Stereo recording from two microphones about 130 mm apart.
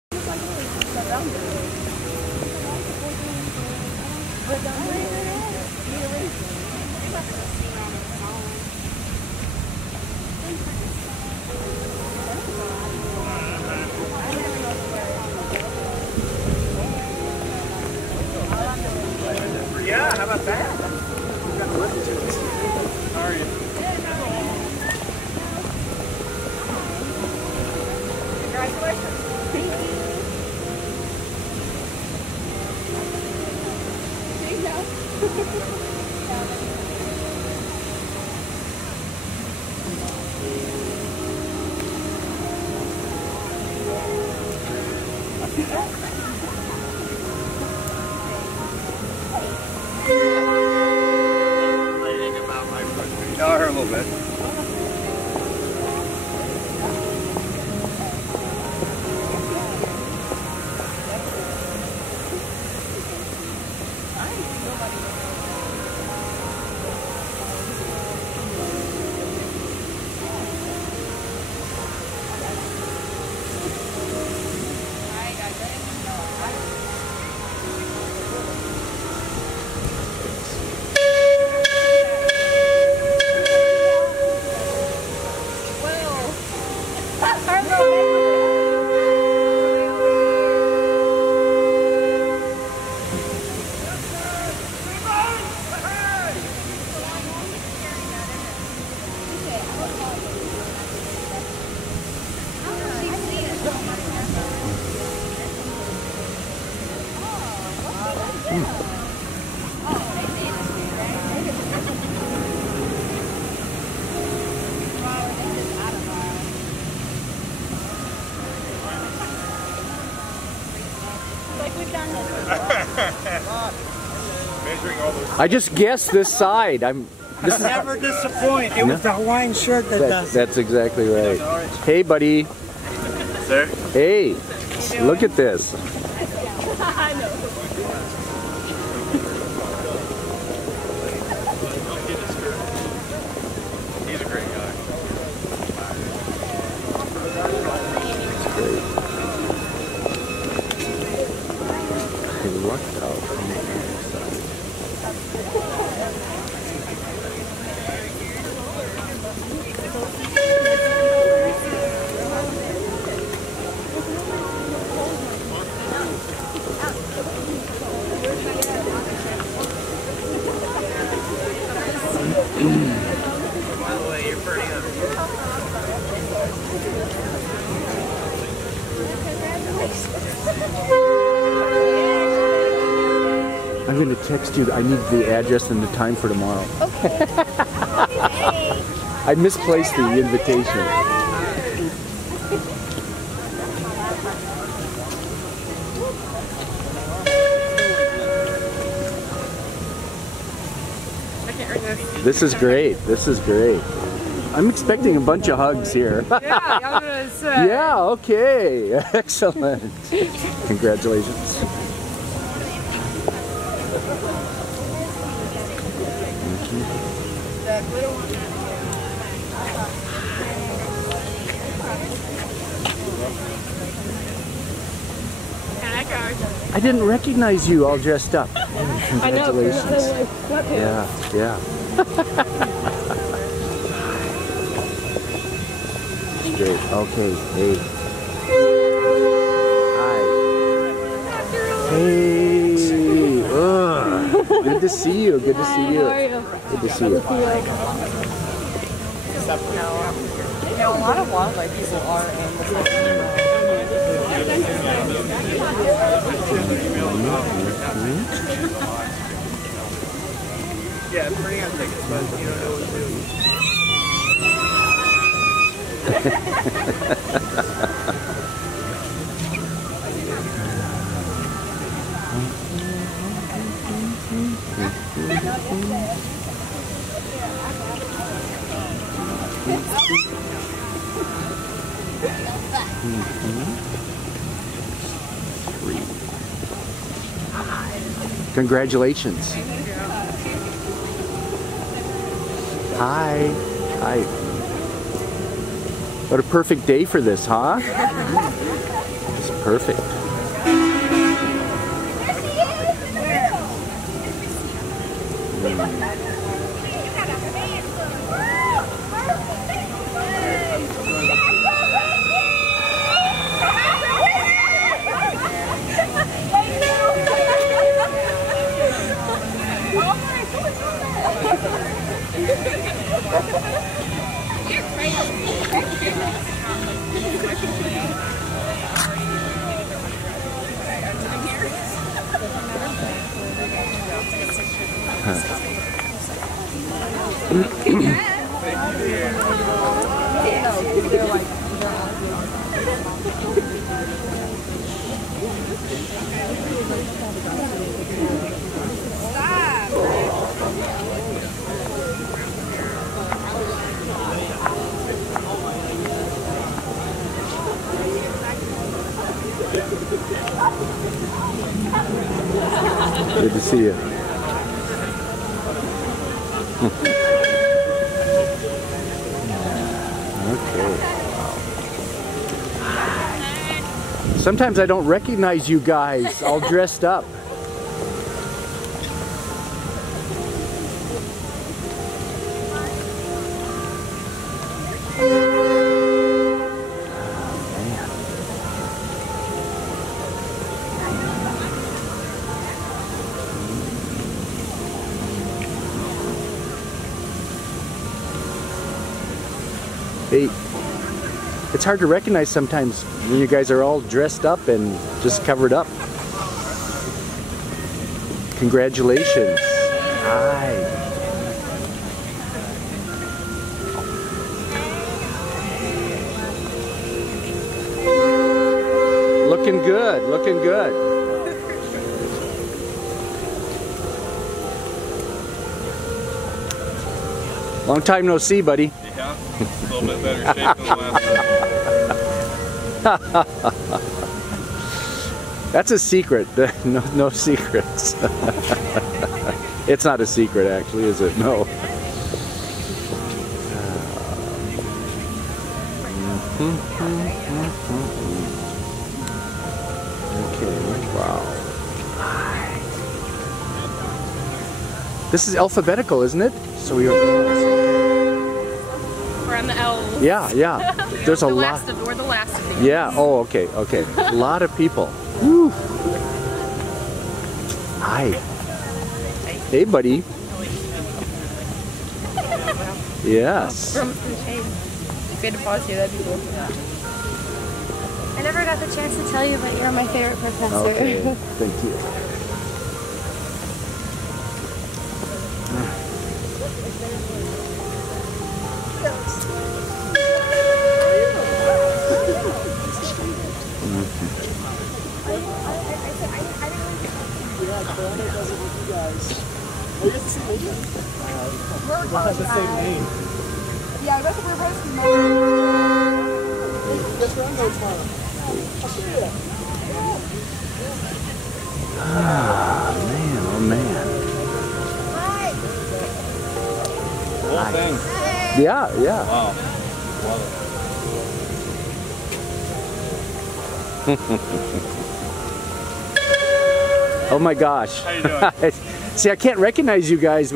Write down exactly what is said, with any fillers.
Yeah, how about that? We've got to listen to this. How are you? Congratulations. Thank you. There you go. Tell her a little bit. I just guessed this side. I'm. This is, never disappoint. It no? was the Hawaiian shirt that, that does. That's exactly right. Hey, buddy. Sir. Hey, look at this. I know. He's a great guy. He's great. He lucked out from the other side. By the way, you're pretty good. I'm going to text you. I need the address and the time for tomorrow. Okay. I misplaced the invitation. This is great. This is great. I'm expecting a bunch of hugs here. Yeah, yeah, okay. Excellent. Congratulations. Thank you. I didn't recognize you all dressed up. Congratulations. I know. Yeah, yeah. It's great. Okay. Hey. Hi. Hey. Ugh. Good to see you. Good to see you. How are you? Good to see you. You know, a lot of wildlife people are in the yeah, it's pretty on tickets, but you don't know what to do. Mm-hmm. Congratulations. Hi. Hi. What a perfect day for this, huh? It's perfect. Good to see you. Okay. Sometimes I don't recognize you guys all dressed up. Hey, it's hard to recognize sometimes when you guys are all dressed up and just covered up. Congratulations. Hi. Looking good, looking good. Long time no see, buddy. Yeah, a little bit better shape than the last time. That's a secret. No, no secrets. It's not a secret, actually, is it? No. Okay, wow. This is alphabetical, isn't it? So we are. We're on the L's. Yeah, yeah. There's a the lot. Of, we're the last of these. Yeah. Oh, okay, okay. A lot of people. Woo. Hi. Hey, buddy. Yes. From the shade. If you had to pause here, that'd be cool. I never got the chance to tell you, but you're my favorite professor. Okay. Thank you. We'll have the same name. Yeah, I guess we're both tomorrow. Yes, we're on tomorrow. I'll see you. Ah, man, oh man. Hi. Cool thing. Yeah, yeah. Wow. Love it. Oh my gosh. How you doing? See, I can't recognize you guys.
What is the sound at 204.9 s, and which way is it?
Speech, 30° left (ahead or behind).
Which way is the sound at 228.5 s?
45° left (ahead or behind).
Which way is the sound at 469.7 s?
5° left (ahead or behind).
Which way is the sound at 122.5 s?
5° left (ahead or behind).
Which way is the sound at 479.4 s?
30° left (ahead or behind).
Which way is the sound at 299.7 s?
20° left (ahead or behind).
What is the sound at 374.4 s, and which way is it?
Speech, 10° left (ahead or behind).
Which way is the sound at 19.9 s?
15° left (ahead or behind).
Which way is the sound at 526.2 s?
10° right (ahead or behind).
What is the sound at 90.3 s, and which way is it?
Siren, 15° right (ahead or behind).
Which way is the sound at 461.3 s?
10° left (ahead or behind).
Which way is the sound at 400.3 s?
5° left (ahead or behind).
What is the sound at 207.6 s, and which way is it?
Speech, 20° left (ahead or behind).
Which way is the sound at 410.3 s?
5° left (ahead or behind).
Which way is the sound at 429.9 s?
5° left (ahead or behind).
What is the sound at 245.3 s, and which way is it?
Speech, 40° left (ahead or behind).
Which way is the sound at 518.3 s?
5° left (ahead or behind).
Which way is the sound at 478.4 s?
15° left (ahead or behind).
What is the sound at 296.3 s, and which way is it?
Speech, 15° left (ahead or behind).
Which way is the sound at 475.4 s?
15° left (ahead or behind).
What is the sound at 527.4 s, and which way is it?
Speech, 10° left (ahead or behind).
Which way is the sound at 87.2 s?
25° right (ahead or behind).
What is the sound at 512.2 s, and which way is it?
Speech, centre (ahead or behind).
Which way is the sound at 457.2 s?
30° right (ahead or behind).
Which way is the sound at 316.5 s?
15° right (ahead or behind).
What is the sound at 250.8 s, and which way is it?
Speech, 20° left (ahead or behind).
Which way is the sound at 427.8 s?
5° left (ahead or behind).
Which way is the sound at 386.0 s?
25° right (ahead or behind).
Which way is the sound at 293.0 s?
5° left (ahead or behind).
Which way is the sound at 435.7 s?
5° left (ahead or behind).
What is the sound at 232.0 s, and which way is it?
Speech, 10° left (ahead or behind).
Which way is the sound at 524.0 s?
5° left (ahead or behind).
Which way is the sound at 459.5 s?
10° left (ahead or behind).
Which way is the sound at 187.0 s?
10° left (ahead or behind).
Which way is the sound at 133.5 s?
5° left (ahead or behind).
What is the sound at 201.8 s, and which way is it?
Speech, 10° left (ahead or behind).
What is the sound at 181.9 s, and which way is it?
Music, 20° right (ahead or behind).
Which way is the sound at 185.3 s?
10° left (ahead or behind).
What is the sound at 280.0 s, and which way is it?
Speech, 20° right (ahead or behind).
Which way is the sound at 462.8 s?
5° left (ahead or behind).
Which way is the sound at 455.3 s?
5° left (ahead or behind).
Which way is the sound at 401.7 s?
5° left (ahead or behind).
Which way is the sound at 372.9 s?
5° left (ahead or behind).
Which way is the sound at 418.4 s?
35° right (ahead or behind).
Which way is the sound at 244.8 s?
20° left (ahead or behind).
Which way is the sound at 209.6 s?
40° left (ahead or behind).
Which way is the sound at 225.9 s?
10° left (ahead or behind).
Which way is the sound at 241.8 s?
5° left (ahead or behind).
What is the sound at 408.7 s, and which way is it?
Speech, 5° left (ahead or behind).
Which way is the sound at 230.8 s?
25° left (ahead or behind).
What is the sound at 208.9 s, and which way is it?
Speech, 30° left (ahead or behind).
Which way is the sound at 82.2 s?
5° right (ahead or behind).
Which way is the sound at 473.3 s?
5° left (ahead or behind).